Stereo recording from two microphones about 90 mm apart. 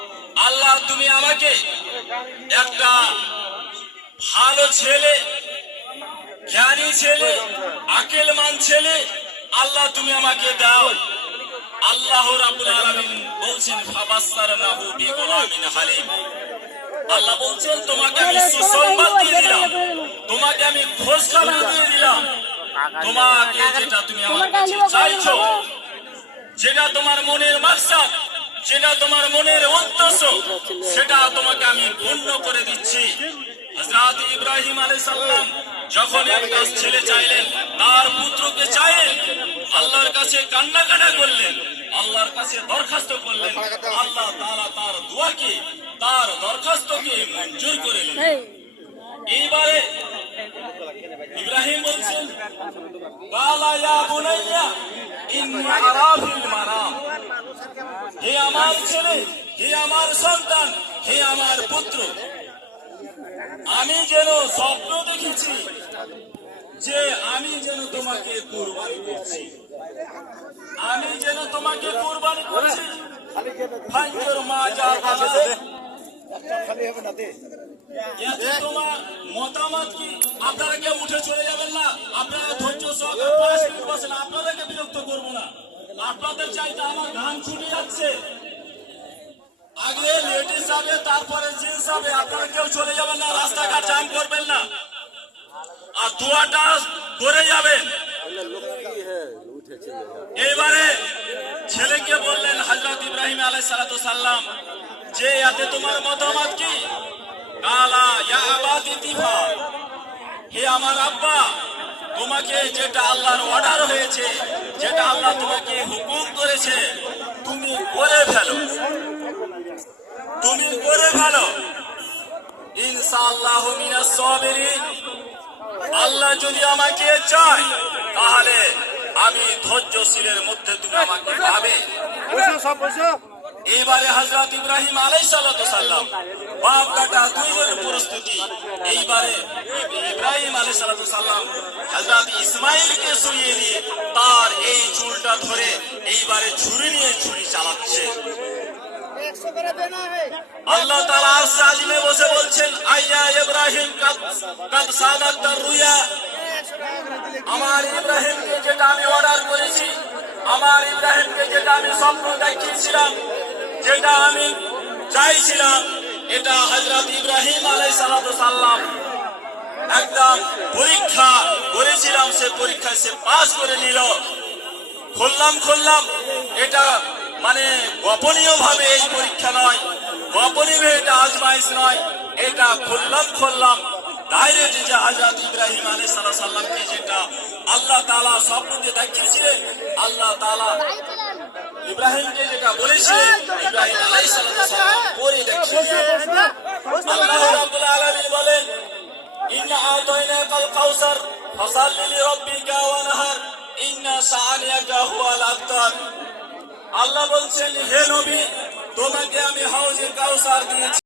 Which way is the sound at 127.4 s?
30° right (ahead or behind).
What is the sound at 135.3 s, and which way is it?
A man's voice, 55° right (ahead or behind).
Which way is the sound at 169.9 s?
15° right (ahead or behind).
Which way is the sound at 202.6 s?
Centre (ahead or behind).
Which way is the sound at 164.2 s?
20° right (ahead or behind).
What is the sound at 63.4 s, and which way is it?
A man's voice, 30° right (ahead or behind).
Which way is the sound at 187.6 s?
5° right (ahead or behind).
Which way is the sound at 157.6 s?
20° right (ahead or behind).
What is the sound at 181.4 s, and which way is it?
A man's voice, 25° right (ahead or behind).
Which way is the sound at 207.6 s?
35° right (ahead or behind).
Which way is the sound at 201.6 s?
25° right (ahead or behind).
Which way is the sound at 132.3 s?
15° right (ahead or behind).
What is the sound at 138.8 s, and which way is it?
A man's voice, 15° right (ahead or behind).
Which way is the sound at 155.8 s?
5° right (ahead or behind).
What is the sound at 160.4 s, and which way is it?
A capella, 25° right (ahead or behind).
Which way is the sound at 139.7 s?
5° left (ahead or behind).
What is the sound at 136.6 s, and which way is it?
A man's voice, 30° right (ahead or behind).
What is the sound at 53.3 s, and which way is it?
A man's voice, 30° right (ahead or behind).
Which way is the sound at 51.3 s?
90° right.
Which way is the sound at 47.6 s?
80° right.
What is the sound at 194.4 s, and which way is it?
Speech, 50° right (ahead or behind).